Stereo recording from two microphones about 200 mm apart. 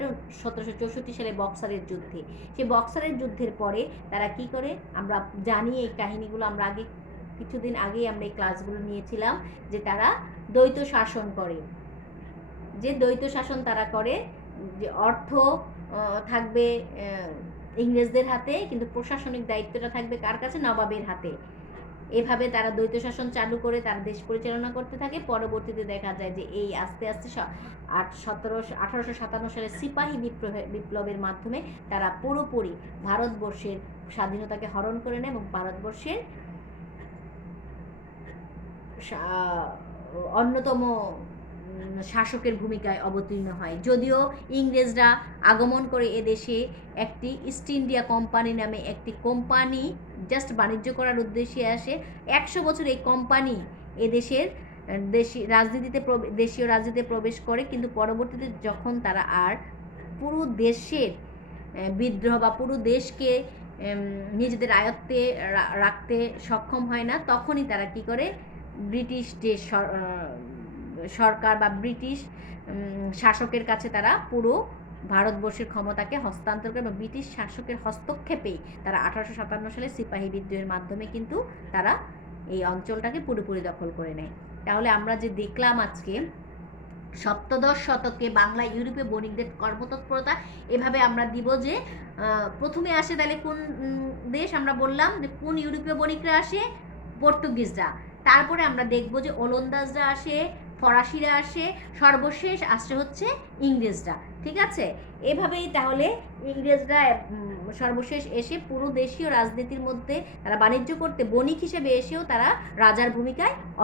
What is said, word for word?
সতেরোশো চৌষট্টি সালে বক্সারের যুদ্ধে। সেই বক্সারের যুদ্ধের পরে তারা কি করে আমরা জানি, এই কাহিনীগুলো আমরা আগে কিছুদিন আগেই আমরা এই ক্লাসগুলো নিয়েছিলাম, যে তারা দ্বৈত শাসন করে। যে দ্বৈত শাসন তারা করে, যে অর্থ থাকবে ইংরেজদের হাতে, কিন্তু প্রশাসনিক দায়িত্বটা থাকবে কার কাছে? নবাবের হাতে। এভাবে তারা দ্বৈত শাসন চালু করে তারা দেশ পরিচালনা করতে থাকে। পরবর্তীতে দেখা যায় যে এই আস্তে আস্তে আট সতেরোশো আঠারোশো সাতান্ন সালে সিপাহী বিপ্লব বিপ্লবের মাধ্যমে তারা পুরোপুরি ভারতবর্ষের স্বাধীনতাকে হরণ করে নেয় এবং ভারতবর্ষের অন্যতম শাসকের ভূমিকায় অবতীর্ণ হয়। যদিও ইংরেজরা আগমন করে এদেশে একটি ইস্ট ইন্ডিয়া কোম্পানি নামে একটি কোম্পানি জাস্ট বাণিজ্য করার উদ্দেশ্যে আসে। একশো বছর এই কোম্পানি এদেশের দেশি রাজনীতিতে দেশীয় রাজনীতিতে প্রবেশ করে, কিন্তু পরবর্তীতে যখন তারা আর পুরো দেশের বিদ্রোহ বা পুরো দেশকে নিজেদের আয়ত্তে রাখতে সক্ষম হয় না, তখনই তারা কি করে ব্রিটিশ যে সরকার বা ব্রিটিশ শাসকের কাছে তারা পুরো ভারতবর্ষের ক্ষমতাকে হস্তান্তর করে, বা ব্রিটিশ শাসকের হস্তক্ষেপেই তারা আঠারোশো সাতান্ন সালে সিপাহী বিদ্রোহের মাধ্যমে কিন্তু তারা এই অঞ্চলটাকে পুরোপুরি দখল করে নেয়। তাহলে আমরা যে দেখলাম আজকে সপ্তদশ শতকে বাংলা ইউরোপে বণিকদের কর্মতৎপরতা, এভাবে আমরা দিব যে প্রথমে আসে তাহলে কোন দেশ, আমরা বললাম যে কোন ইউরোপীয় বণিকরা আসে? পর্তুগিজরা। তারপরে আমরা দেখব যে ওলন্দাজরা আসে, ফরাসিরা আসে, সর্বশেষ আসছে হচ্ছে ইংরেজরা। ঠিক আছে, এভাবেই তাহলে ইংরেজরা সর্বশেষ এসে পুরো দেশীয় রাজনীতির মধ্যে তারা বাণিজ্য করতে বণিক হিসেবে এসেও তারা রাজার ভূমিকায়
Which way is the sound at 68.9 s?
45° left (ahead or behind).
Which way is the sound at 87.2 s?
60° left (ahead or behind).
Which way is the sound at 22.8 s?
35° left (ahead or behind).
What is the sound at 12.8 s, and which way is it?
A woman's voice, 35° left (ahead or behind).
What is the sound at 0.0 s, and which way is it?
A woman's voice, 35° left (ahead or behind).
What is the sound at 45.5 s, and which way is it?
A woman's voice, 45° left (ahead or behind).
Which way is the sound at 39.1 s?
35° left (ahead or behind).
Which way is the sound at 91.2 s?
60° left (ahead or behind).